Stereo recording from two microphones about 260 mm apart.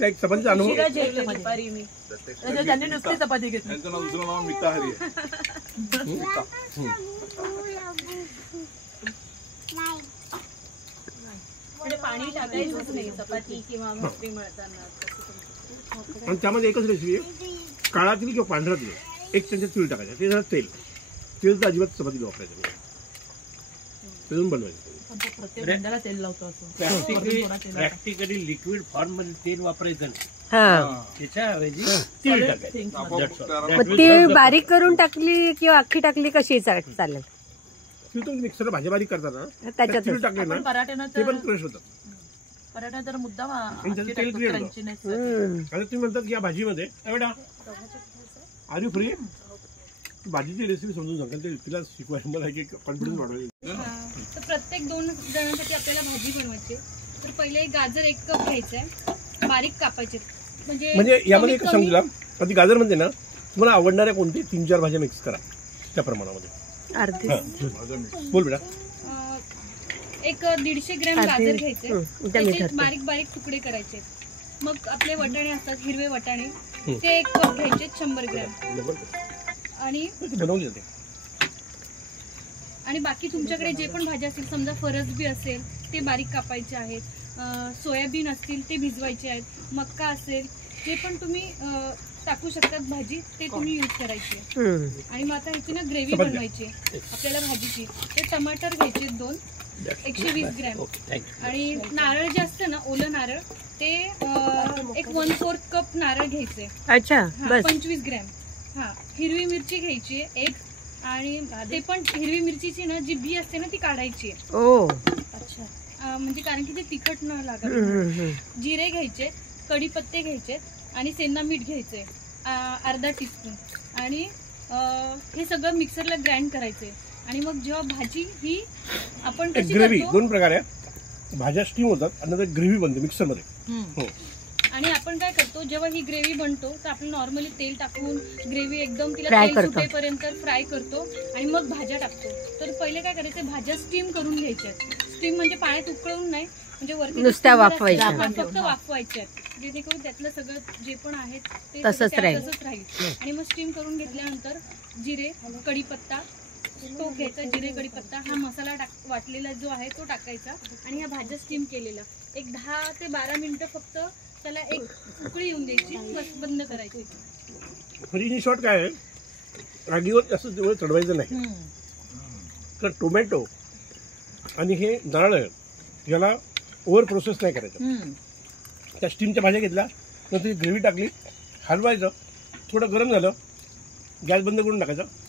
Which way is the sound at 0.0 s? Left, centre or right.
Centre.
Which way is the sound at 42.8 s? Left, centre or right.
Centre.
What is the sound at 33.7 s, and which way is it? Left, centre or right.
Cricket, centre.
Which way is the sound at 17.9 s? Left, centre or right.
Centre.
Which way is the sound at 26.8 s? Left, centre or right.
Centre.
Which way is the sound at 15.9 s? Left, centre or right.
Centre.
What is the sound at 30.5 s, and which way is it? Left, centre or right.
Cricket, centre.